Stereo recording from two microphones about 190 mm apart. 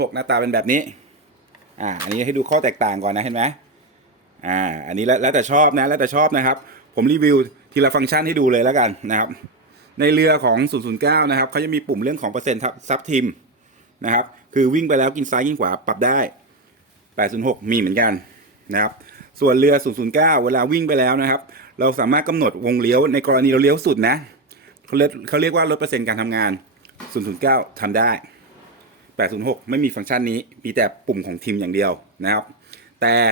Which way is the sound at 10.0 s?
55° right (ahead or behind).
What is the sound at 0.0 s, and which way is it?
A man's voice, 60° right (ahead or behind).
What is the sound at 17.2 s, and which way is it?
Speech, 45° right (ahead or behind).